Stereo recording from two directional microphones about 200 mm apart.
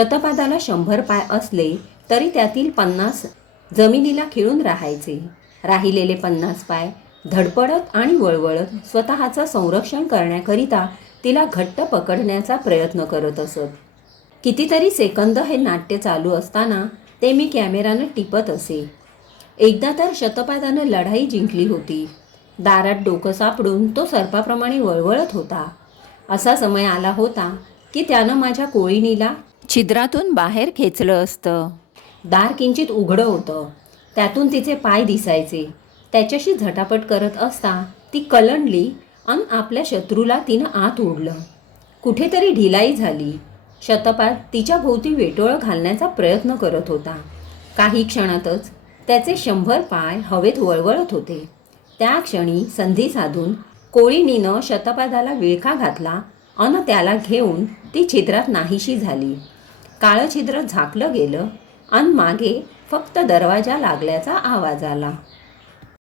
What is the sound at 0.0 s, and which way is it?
Speech, 35° left (ahead or behind).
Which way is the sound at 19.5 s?
40° left (ahead or behind).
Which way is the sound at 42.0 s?
35° left (ahead or behind).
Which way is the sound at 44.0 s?
40° left (ahead or behind).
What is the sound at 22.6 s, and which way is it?
A woman's voice, 40° left (ahead or behind).